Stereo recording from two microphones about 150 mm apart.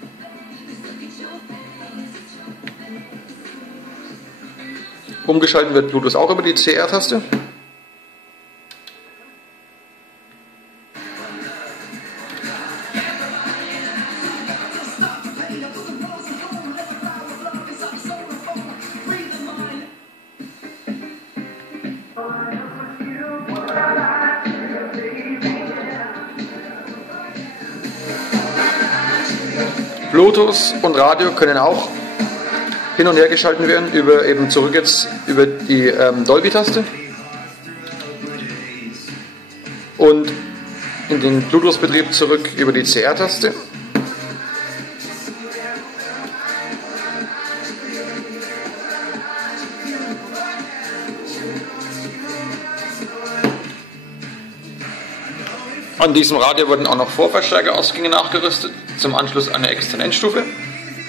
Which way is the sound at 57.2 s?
10° left (ahead or behind).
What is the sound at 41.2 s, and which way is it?
A man's voice, 20° left (ahead or behind).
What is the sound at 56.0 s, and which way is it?
A man's voice, 45° left (ahead or behind).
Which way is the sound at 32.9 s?
20° left (ahead or behind).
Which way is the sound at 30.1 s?
15° left (ahead or behind).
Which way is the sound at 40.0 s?
25° left (ahead or behind).